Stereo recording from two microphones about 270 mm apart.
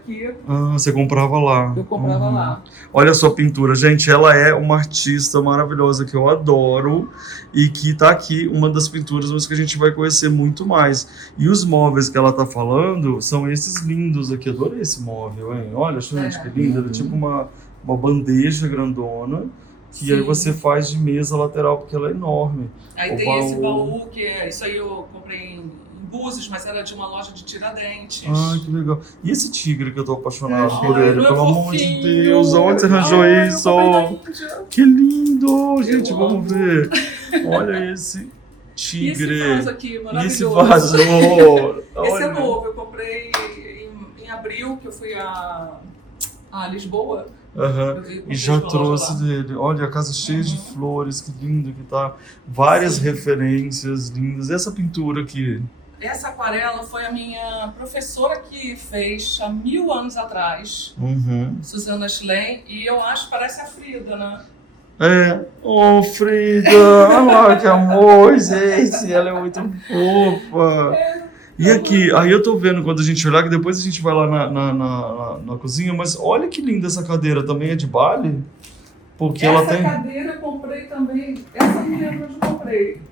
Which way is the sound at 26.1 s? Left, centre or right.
Right.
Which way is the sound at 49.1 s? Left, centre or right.
Centre.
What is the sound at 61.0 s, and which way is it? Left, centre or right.
Speech, centre.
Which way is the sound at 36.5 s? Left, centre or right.
Centre.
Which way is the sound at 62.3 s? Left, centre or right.
Right.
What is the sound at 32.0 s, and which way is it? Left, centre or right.
Speech, centre.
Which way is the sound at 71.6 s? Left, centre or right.
Centre.